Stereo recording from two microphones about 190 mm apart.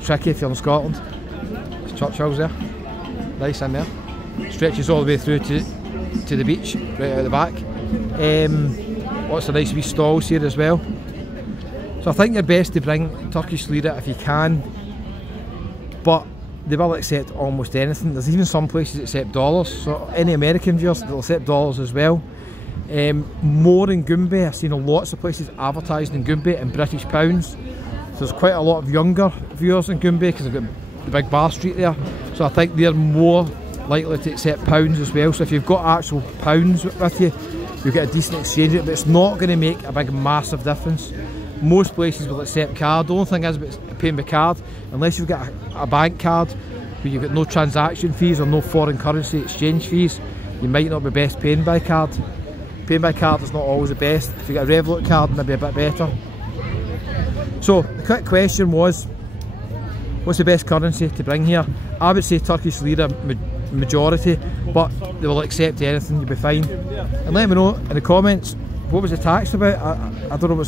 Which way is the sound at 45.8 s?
Centre (ahead or behind).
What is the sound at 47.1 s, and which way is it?
Speech, centre (ahead or behind).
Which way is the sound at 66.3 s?
15° left (ahead or behind).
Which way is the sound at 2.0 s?
5° left (ahead or behind).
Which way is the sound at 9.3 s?
5° left (ahead or behind).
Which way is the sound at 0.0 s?
10° left (ahead or behind).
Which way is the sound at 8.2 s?
10° left (ahead or behind).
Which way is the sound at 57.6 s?
15° left (ahead or behind).